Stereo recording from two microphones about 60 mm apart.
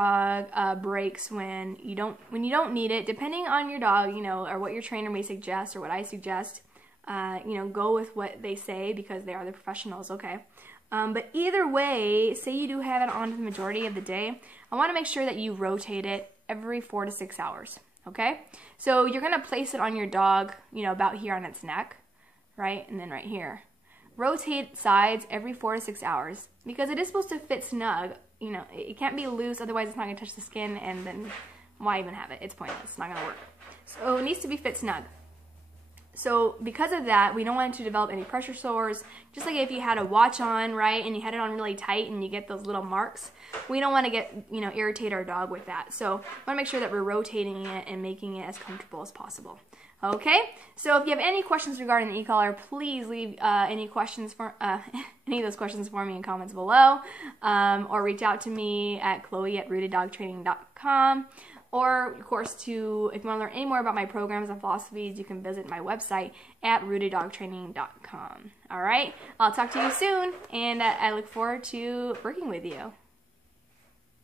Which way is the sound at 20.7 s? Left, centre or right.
Centre.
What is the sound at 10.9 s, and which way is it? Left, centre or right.
A woman's voice, right.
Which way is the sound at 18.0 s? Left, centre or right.
Centre.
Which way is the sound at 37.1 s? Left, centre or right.
Right.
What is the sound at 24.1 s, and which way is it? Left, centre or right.
A woman's voice, centre.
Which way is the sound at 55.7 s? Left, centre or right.
Centre.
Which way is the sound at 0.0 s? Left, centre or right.
Right.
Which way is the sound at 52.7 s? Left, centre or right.
Centre.